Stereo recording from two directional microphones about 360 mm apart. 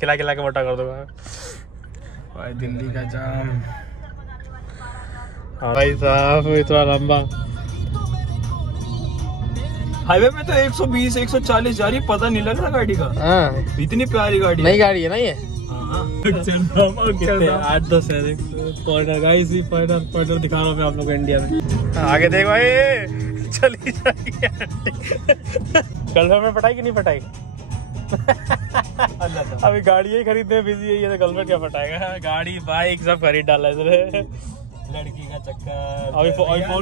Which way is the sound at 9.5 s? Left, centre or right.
Centre.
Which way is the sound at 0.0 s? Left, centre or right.
Centre.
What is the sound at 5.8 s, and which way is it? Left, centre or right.
Speech, centre.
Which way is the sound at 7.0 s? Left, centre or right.
Centre.